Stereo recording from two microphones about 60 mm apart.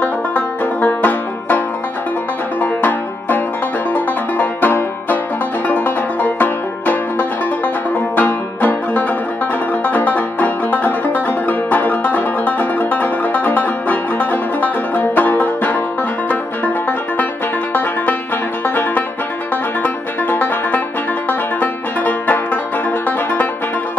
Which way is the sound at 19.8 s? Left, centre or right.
Left.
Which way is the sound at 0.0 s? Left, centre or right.
Left.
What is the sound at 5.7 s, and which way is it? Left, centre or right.
Music, left.